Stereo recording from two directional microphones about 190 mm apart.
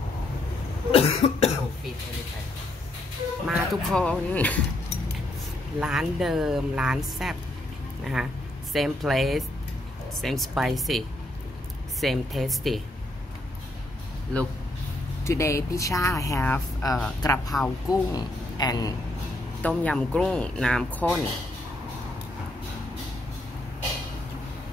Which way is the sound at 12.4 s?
Centre (ahead or behind).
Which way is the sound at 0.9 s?
35° left (ahead or behind).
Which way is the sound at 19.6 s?
5° left (ahead or behind).